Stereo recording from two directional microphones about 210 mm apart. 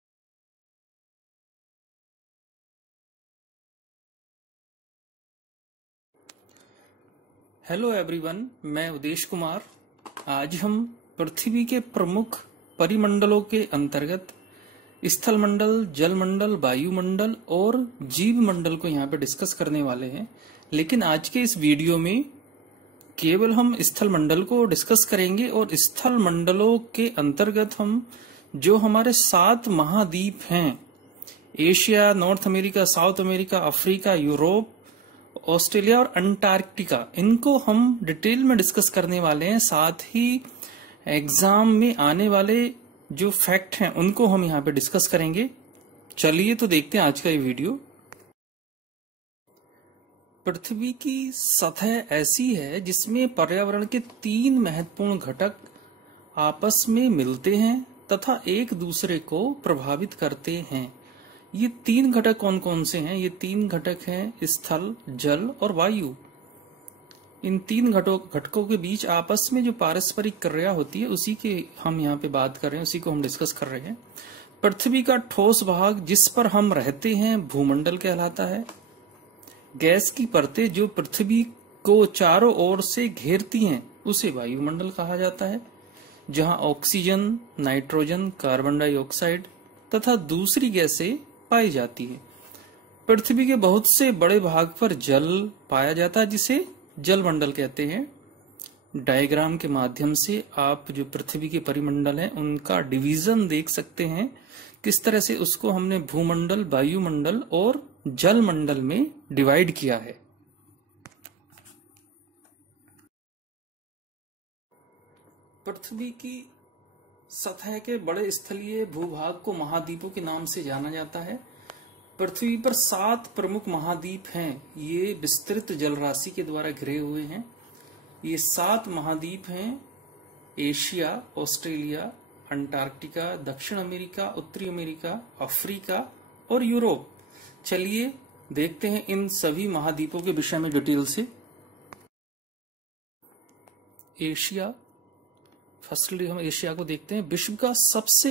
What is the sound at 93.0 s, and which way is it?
Speech, 45° right (ahead or behind).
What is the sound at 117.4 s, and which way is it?
Speech, 45° right (ahead or behind).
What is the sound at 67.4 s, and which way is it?
Speech, 45° right (ahead or behind).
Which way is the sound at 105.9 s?
45° right (ahead or behind).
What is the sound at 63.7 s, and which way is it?
Speech, 50° right (ahead or behind).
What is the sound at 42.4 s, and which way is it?
Speech, 45° right (ahead or behind).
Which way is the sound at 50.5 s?
45° right (ahead or behind).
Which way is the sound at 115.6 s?
45° right (ahead or behind).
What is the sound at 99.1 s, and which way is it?
Speech, 50° right (ahead or behind).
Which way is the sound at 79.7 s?
45° right (ahead or behind).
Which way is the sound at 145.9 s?
45° right (ahead or behind).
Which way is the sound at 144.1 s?
45° right (ahead or behind).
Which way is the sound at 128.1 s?
45° right (ahead or behind).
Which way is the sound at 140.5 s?
25° right (ahead or behind).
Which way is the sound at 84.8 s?
50° right (ahead or behind).